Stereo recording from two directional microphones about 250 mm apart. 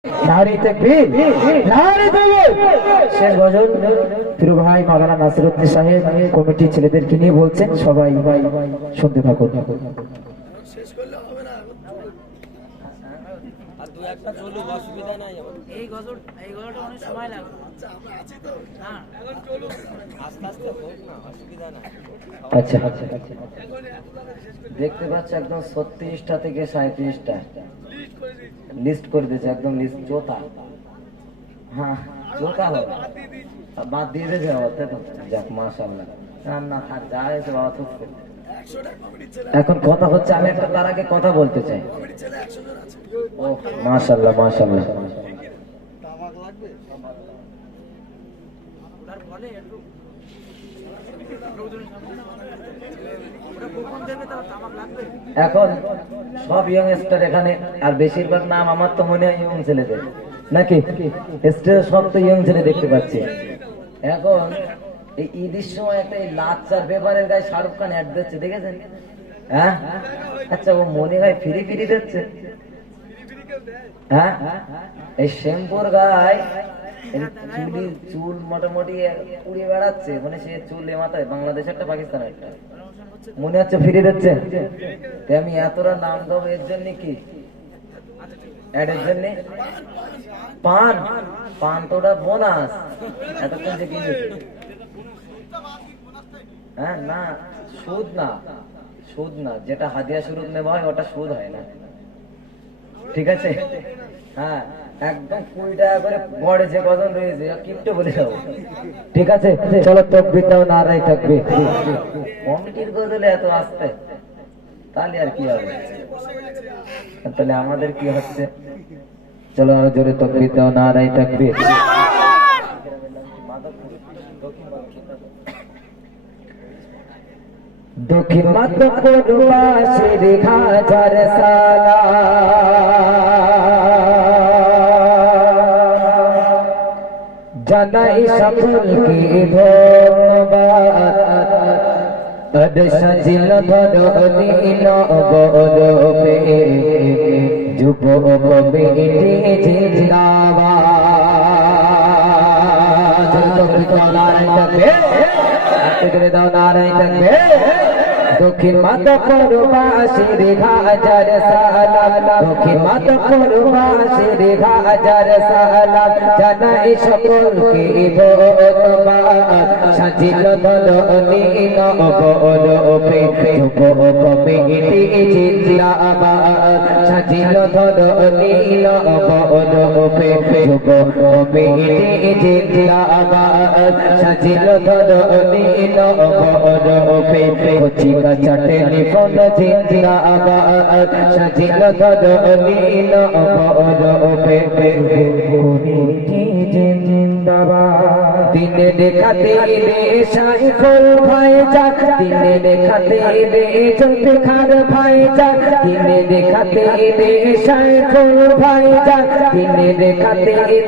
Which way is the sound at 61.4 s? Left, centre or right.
Right.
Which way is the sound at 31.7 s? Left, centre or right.
Right.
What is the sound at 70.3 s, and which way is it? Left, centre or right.
A man's voice, right.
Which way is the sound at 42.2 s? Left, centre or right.
Left.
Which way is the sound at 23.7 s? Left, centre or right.
Right.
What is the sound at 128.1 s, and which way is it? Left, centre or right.
A man's voice, right.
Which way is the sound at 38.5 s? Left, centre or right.
Left.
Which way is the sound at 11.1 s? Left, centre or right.
Left.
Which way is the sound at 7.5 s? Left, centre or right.
Right.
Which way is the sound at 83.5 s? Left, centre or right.
Right.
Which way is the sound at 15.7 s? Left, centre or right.
Centre.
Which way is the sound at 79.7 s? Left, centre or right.
Right.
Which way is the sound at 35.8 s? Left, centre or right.
Right.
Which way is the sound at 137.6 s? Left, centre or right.
Right.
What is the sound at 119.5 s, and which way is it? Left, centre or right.
A man's voice, right.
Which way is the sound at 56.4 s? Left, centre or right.
Right.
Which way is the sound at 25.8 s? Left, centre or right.
Right.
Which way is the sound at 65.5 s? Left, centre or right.
Right.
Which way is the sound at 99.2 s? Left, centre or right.
Right.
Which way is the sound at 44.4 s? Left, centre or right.
Right.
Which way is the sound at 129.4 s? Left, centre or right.
Right.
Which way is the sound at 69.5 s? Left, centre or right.
Right.